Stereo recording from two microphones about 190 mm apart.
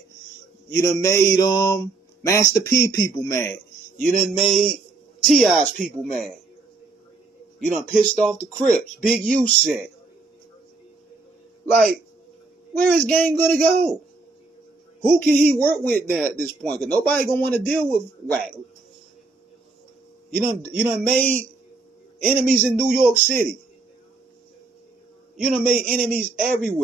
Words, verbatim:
You done made um Master P people mad. You done made T I's people mad. You done pissed off the Crips. Big U said. Like, where is Game gonna go? Who can he work with there at this point? Because nobody gonna want to deal with Wack. You done, you done made enemies in New York City. You done made enemies everywhere.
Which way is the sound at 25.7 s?
5° left (ahead or behind).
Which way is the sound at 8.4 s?
5° left (ahead or behind).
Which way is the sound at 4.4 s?
Centre (ahead or behind).